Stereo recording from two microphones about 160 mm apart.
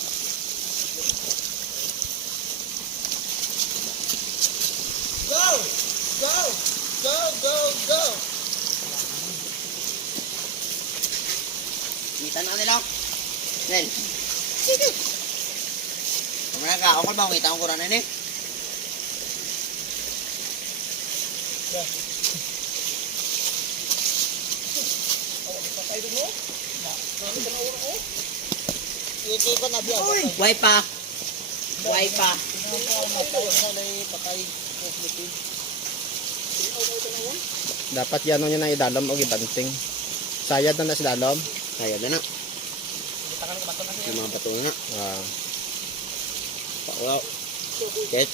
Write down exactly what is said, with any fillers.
Go, go, go! Kita na nilok. Nel. Sige. Kamera ka, ako bang kita ang kurang ini? Ya. Oh, patay din mo? Na. Nami ka na urang oh. Ito ka na biya. Way pa. Way pa. Patay. Dapat yan niya na idalom o ibanting. Sayad na na si dalom. Sayad na na. Yung mga bato na na. Ah. Wow. Catch.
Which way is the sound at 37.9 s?
25° left (ahead or behind).